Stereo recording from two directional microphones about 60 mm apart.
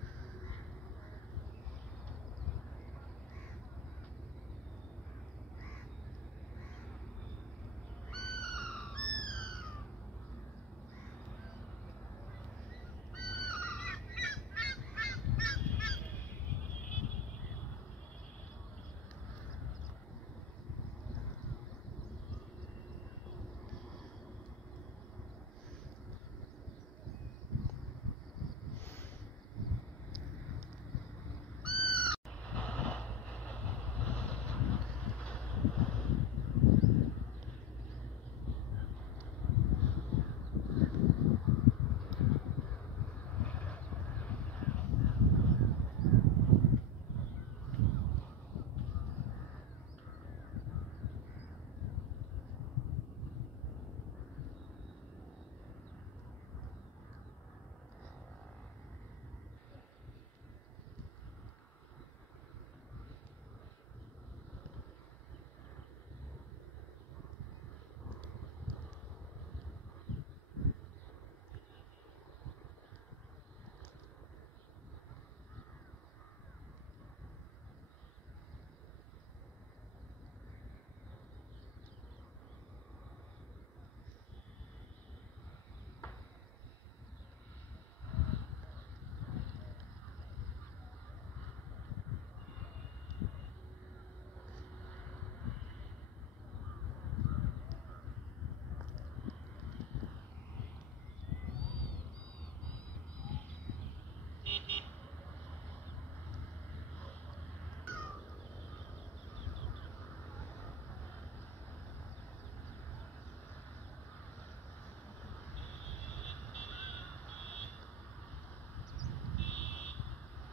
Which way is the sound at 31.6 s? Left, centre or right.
Left.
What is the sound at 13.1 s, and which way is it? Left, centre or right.
Crow, left.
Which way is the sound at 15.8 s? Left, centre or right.
Centre.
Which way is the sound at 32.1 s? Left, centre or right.
Left.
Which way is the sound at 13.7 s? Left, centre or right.
Centre.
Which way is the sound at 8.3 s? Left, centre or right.
Centre.